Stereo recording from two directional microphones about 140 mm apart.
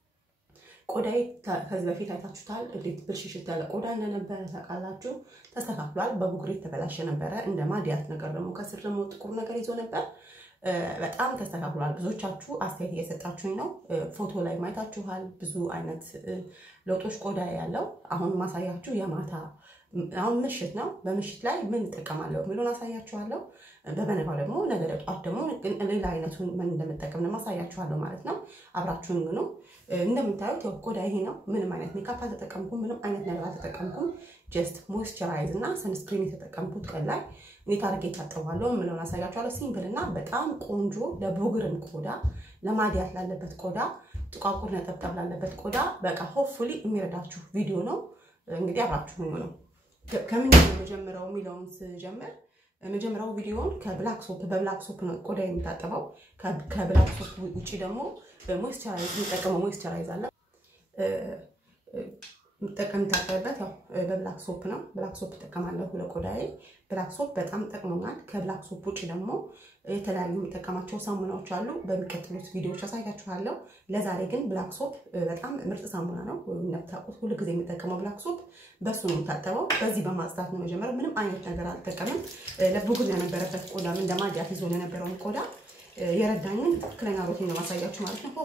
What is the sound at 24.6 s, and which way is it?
Speech, 10° right (ahead or behind).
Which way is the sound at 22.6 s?
15° right (ahead or behind).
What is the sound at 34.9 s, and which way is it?
Speech, 20° right (ahead or behind).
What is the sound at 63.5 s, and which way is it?
Speech, 15° right (ahead or behind).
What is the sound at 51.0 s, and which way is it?
Speech, 20° right (ahead or behind).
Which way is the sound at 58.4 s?
15° right (ahead or behind).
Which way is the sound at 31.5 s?
15° right (ahead or behind).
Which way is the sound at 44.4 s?
15° right (ahead or behind).